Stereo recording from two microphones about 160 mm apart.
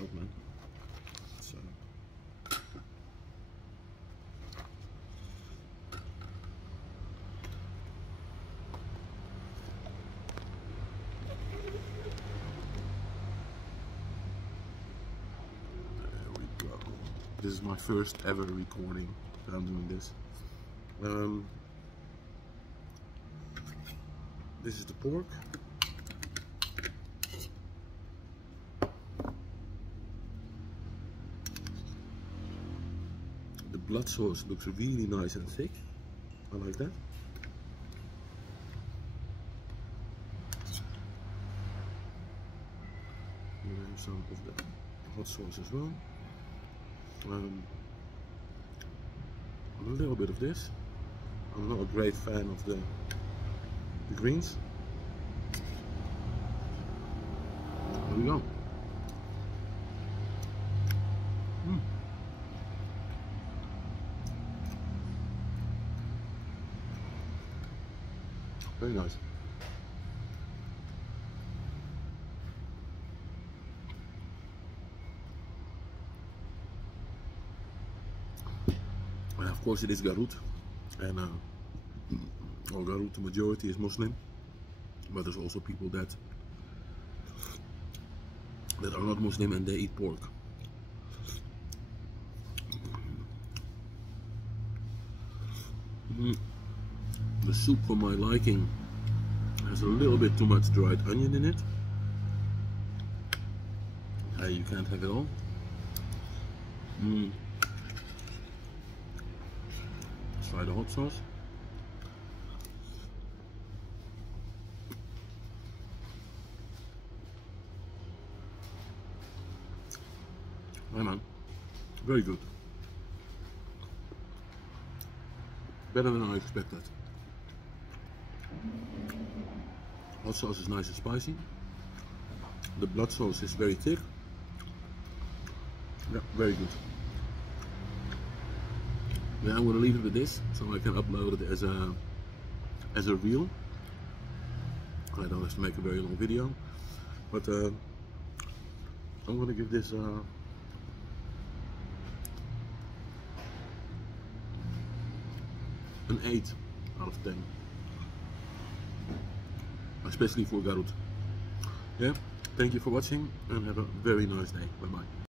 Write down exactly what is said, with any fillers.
Man. So. There we go. This is my first ever recording that I'm doing this. Um, this is the pork. The blood sauce looks really nice and thick. I like that. We have some of the hot sauce as well. Um, a little bit of this. I'm not a great fan of the, the greens. There we go. Mm. Very nice. And of course it is Garut, and uh, well, Garut, the majority is Muslim, but there's also people that that are not Muslim and they eat pork. Mm. The soup, for my liking, has a little bit too much dried onion in it. Hey, you can't have it all. Mm. Try the hot sauce. Hey man, very good. Better than I expected. Hot sauce is nice and spicy. The blood sauce is very thick. Yeah, very good. Yeah, I'm gonna leave it with this so I can upload it as a as a reel. I don't have to make a very long video, but uh, I'm gonna give this uh, an eight out of ten. Especially for Garut. Yeah, thank you for watching and have a very nice day. Bye bye.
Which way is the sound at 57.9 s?
20° left (ahead or behind).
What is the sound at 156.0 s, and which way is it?
A man's voice, 20° left (ahead or behind).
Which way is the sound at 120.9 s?
15° left (ahead or behind).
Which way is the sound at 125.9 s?
20° left (ahead or behind).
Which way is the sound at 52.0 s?
20° left (ahead or behind).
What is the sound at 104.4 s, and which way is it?
Speech, 15° left (ahead or behind).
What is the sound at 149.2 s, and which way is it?
A man's voice, 20° left (ahead or behind).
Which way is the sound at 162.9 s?
20° left (ahead or behind).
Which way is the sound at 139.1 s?
20° left (ahead or behind).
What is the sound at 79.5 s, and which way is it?
Speech, 20° left (ahead or behind).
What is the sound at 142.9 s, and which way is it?
A man's voice, 25° left (ahead or behind).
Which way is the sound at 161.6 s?
20° left (ahead or behind).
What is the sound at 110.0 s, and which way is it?
Music, 15° left (ahead or behind).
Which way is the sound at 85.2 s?
20° left (ahead or behind).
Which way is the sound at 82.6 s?
20° left (ahead or behind).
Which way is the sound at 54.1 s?
20° left (ahead or behind).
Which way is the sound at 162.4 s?
20° left (ahead or behind).